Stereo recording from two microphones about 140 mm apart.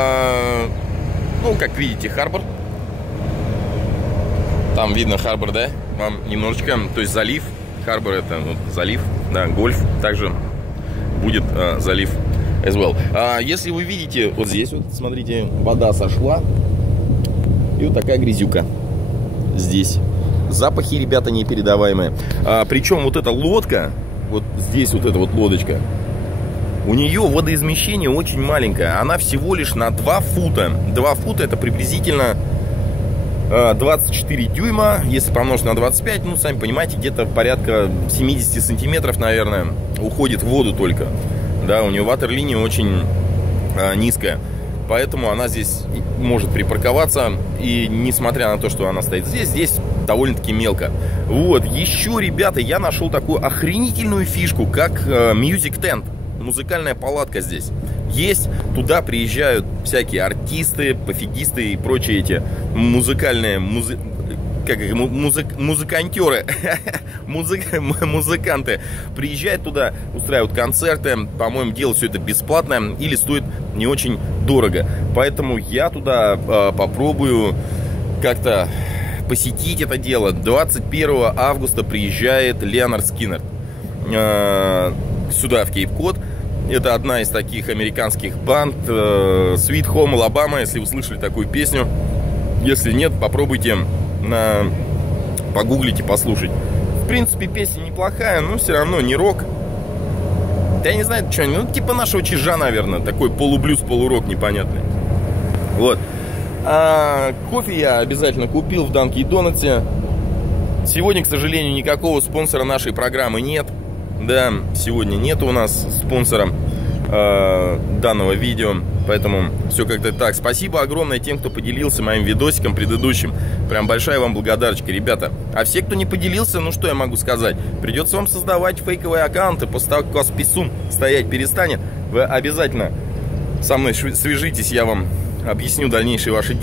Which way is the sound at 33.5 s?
10° right (ahead or behind).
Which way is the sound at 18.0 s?
65° right (ahead or behind).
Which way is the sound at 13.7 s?
55° right (ahead or behind).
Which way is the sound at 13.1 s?
15° right (ahead or behind).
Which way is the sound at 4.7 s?
50° right (ahead or behind).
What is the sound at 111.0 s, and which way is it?
Speech, 10° right (ahead or behind).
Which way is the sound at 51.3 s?
10° right (ahead or behind).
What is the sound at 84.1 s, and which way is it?
Speech, 10° right (ahead or behind).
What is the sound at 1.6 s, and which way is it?
Speech, 5° right (ahead or behind).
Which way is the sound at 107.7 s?
25° left (ahead or behind).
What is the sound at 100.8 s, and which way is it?
Speech, centre (ahead or behind).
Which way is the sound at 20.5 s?
25° right (ahead or behind).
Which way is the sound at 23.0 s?
5° left (ahead or behind).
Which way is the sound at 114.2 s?
Centre (ahead or behind).